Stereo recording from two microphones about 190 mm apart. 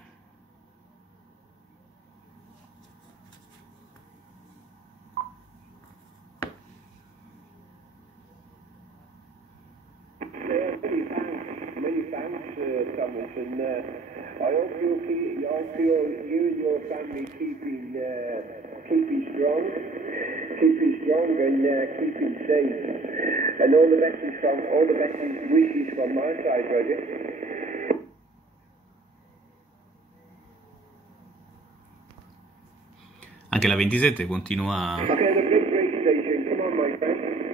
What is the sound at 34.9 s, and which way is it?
Radio, 35° right (ahead or behind).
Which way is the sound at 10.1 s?
40° right (ahead or behind).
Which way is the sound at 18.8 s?
45° right (ahead or behind).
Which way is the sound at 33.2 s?
Centre (ahead or behind).